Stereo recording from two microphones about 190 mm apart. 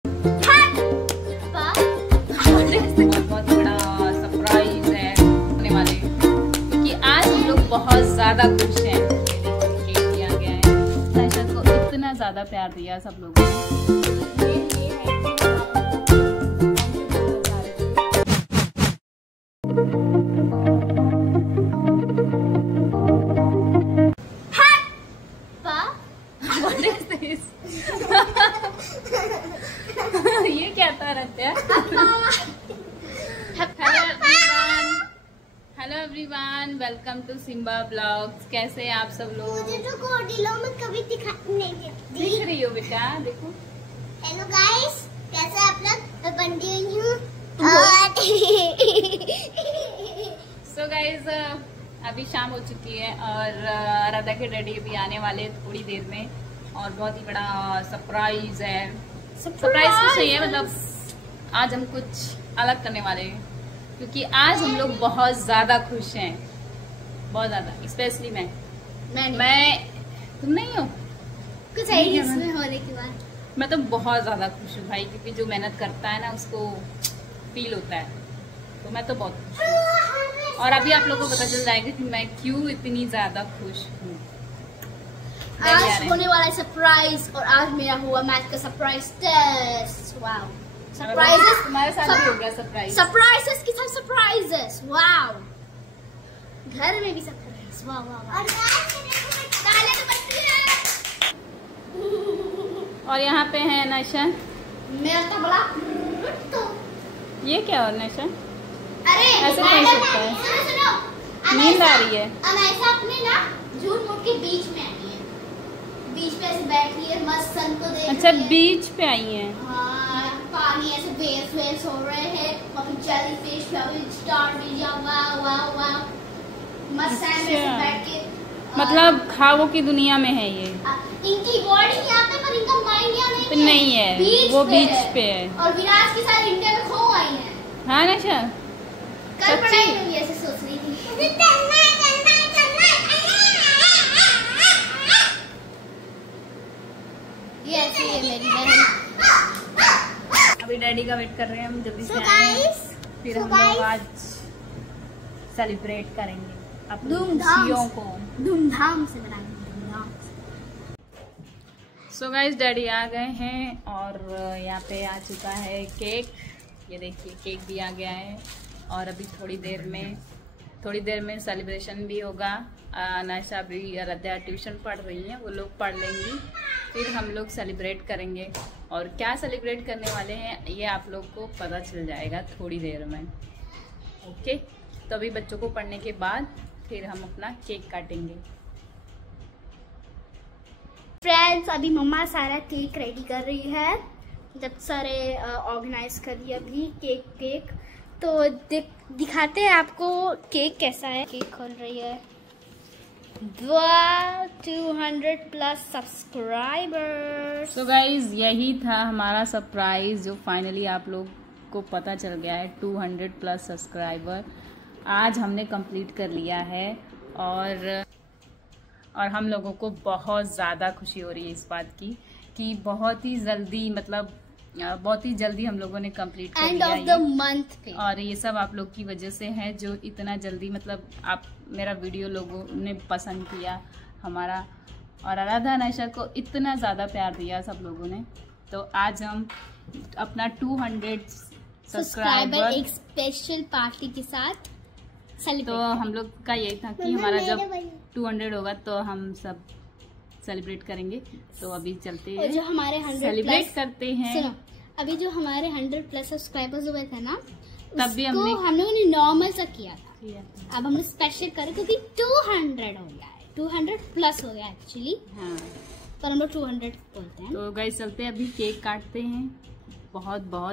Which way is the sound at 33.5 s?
Centre (ahead or behind).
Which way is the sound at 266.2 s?
25° left (ahead or behind).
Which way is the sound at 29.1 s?
15° right (ahead or behind).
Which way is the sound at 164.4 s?
10° right (ahead or behind).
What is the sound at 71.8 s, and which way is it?
A woman's voice, 15° left (ahead or behind).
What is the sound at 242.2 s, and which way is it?
A woman's voice, 25° left (ahead or behind).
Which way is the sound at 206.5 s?
10° left (ahead or behind).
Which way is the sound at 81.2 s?
20° left (ahead or behind).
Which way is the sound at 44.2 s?
25° left (ahead or behind).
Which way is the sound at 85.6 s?
20° left (ahead or behind).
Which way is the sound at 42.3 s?
10° right (ahead or behind).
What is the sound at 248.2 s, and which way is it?
A woman's voice, centre (ahead or behind).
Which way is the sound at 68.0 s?
Centre (ahead or behind).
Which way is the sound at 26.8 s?
15° left (ahead or behind).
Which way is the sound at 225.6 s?
10° left (ahead or behind).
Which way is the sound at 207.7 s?
25° right (ahead or behind).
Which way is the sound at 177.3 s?
Centre (ahead or behind).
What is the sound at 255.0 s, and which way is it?
A woman's voice, 25° left (ahead or behind).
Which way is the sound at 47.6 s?
25° left (ahead or behind).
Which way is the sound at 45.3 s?
25° left (ahead or behind).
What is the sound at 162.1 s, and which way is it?
A woman's voice, centre (ahead or behind).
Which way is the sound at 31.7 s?
15° right (ahead or behind).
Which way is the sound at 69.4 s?
5° left (ahead or behind).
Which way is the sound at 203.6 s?
5° left (ahead or behind).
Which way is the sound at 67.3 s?
Centre (ahead or behind).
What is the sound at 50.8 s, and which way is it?
A woman's voice, 5° right (ahead or behind).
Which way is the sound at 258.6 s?
20° left (ahead or behind).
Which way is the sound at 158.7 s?
10° right (ahead or behind).